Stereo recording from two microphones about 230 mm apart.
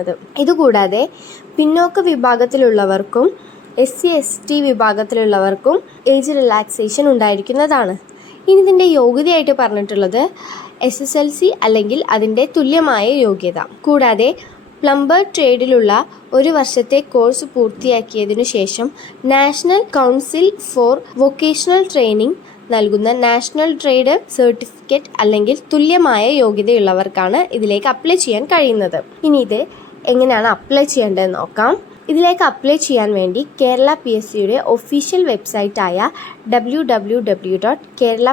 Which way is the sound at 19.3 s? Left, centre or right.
Left.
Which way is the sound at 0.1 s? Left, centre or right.
Centre.